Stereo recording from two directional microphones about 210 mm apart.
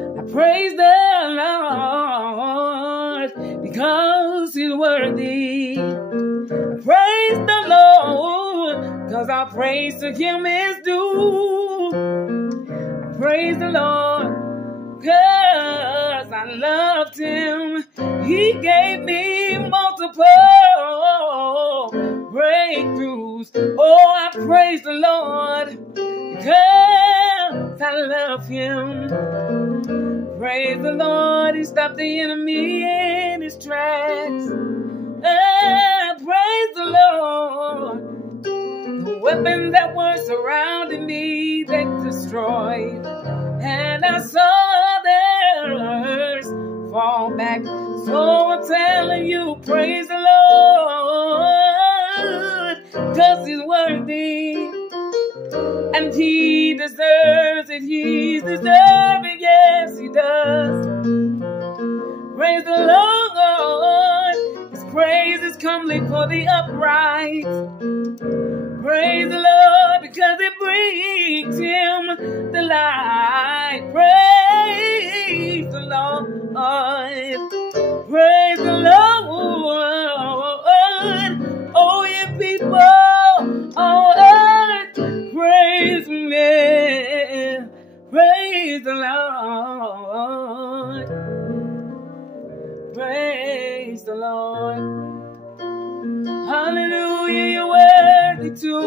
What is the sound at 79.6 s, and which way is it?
Music, 5° right (ahead or behind).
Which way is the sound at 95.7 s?
25° left (ahead or behind).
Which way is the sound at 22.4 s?
5° right (ahead or behind).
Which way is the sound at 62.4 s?
5° right (ahead or behind).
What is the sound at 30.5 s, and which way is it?
Music, centre (ahead or behind).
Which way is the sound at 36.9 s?
5° right (ahead or behind).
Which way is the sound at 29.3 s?
30° left (ahead or behind).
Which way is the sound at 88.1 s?
5° right (ahead or behind).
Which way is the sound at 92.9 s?
5° right (ahead or behind).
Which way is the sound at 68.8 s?
5° right (ahead or behind).